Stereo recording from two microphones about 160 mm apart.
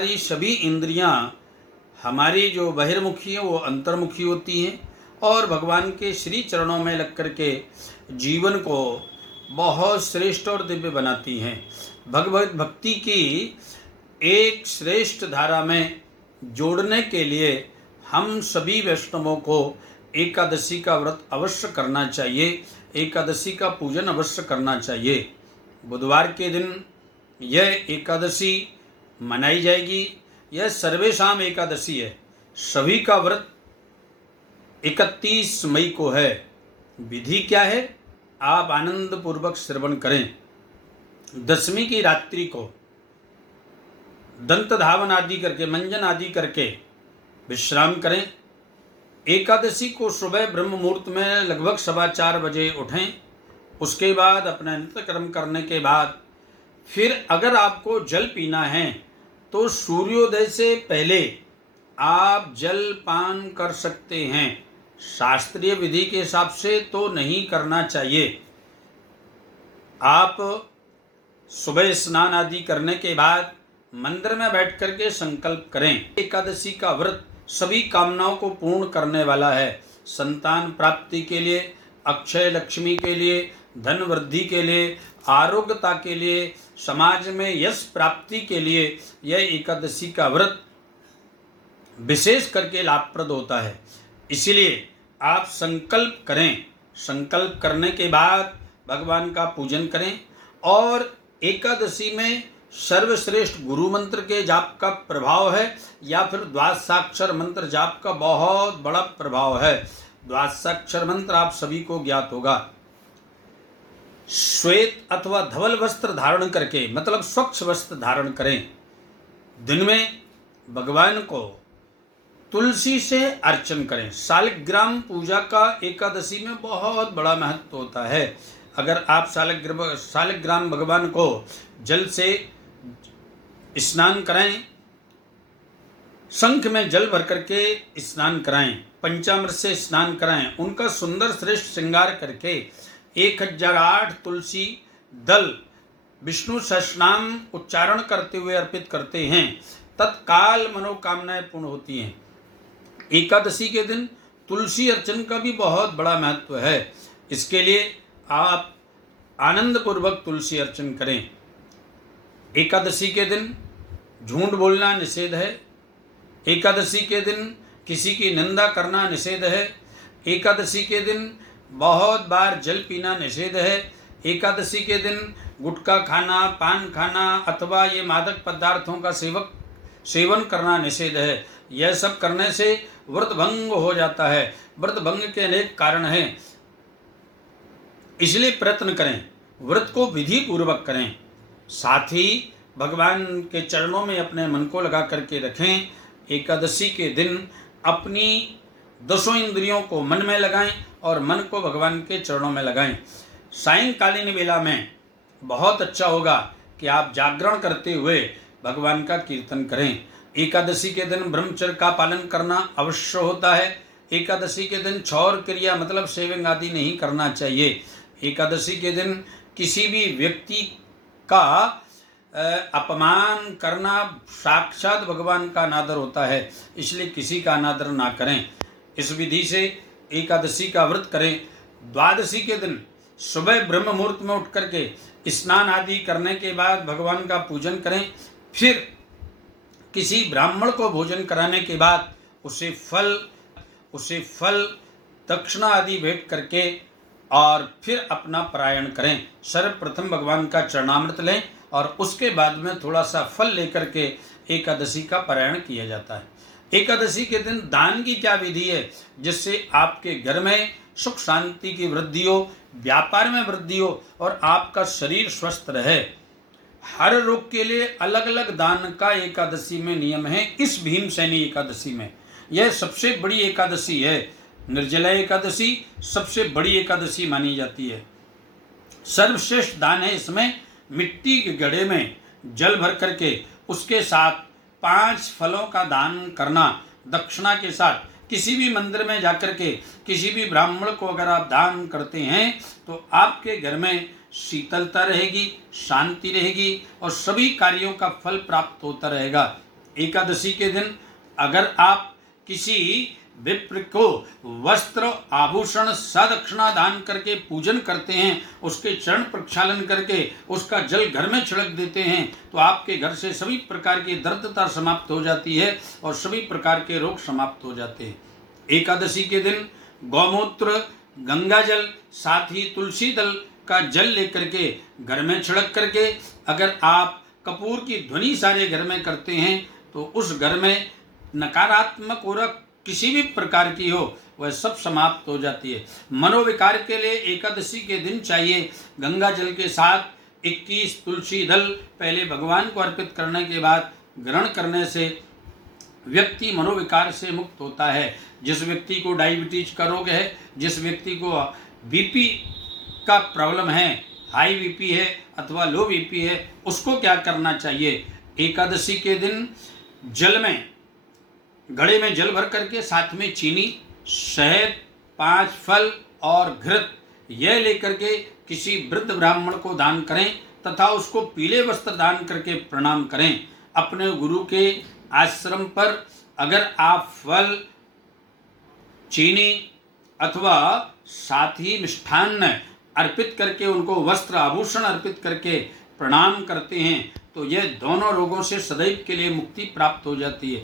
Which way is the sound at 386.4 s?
20° left (ahead or behind).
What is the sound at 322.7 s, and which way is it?
Speech, 20° left (ahead or behind).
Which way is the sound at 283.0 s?
20° left (ahead or behind).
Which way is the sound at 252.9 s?
20° left (ahead or behind).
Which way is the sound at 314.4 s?
20° left (ahead or behind).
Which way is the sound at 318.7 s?
20° left (ahead or behind).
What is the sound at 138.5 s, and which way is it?
Speech, 20° left (ahead or behind).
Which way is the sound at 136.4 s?
20° left (ahead or behind).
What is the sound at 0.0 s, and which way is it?
A man's voice, 20° left (ahead or behind).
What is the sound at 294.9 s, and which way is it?
Speech, 20° left (ahead or behind).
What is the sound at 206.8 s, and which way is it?
Speech, 20° left (ahead or behind).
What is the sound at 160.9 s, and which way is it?
Speech, 20° left (ahead or behind).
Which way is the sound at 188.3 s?
20° left (ahead or behind).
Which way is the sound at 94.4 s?
20° left (ahead or behind).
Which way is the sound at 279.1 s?
20° left (ahead or behind).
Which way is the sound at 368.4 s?
20° left (ahead or behind).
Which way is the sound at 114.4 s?
20° left (ahead or behind).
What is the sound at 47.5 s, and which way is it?
Speech, 15° left (ahead or behind).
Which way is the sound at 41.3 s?
15° left (ahead or behind).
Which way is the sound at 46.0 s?
20° left (ahead or behind).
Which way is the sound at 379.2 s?
20° left (ahead or behind).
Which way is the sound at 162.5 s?
20° left (ahead or behind).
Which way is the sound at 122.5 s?
20° left (ahead or behind).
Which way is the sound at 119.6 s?
20° left (ahead or behind).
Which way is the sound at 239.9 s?
20° left (ahead or behind).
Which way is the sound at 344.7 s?
20° left (ahead or behind).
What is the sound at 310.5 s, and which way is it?
Speech, 20° left (ahead or behind).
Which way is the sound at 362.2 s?
20° left (ahead or behind).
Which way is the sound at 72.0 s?
20° left (ahead or behind).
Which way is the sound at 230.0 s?
20° left (ahead or behind).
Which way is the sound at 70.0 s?
20° left (ahead or behind).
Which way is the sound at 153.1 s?
20° left (ahead or behind).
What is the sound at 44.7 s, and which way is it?
Speech, 15° left (ahead or behind).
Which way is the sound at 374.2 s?
20° left (ahead or behind).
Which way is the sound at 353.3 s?
20° left (ahead or behind).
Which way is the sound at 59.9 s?
15° left (ahead or behind).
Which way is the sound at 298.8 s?
20° left (ahead or behind).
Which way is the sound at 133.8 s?
20° left (ahead or behind).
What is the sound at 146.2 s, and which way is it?
Speech, 20° left (ahead or behind).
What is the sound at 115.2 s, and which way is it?
Speech, 20° left (ahead or behind).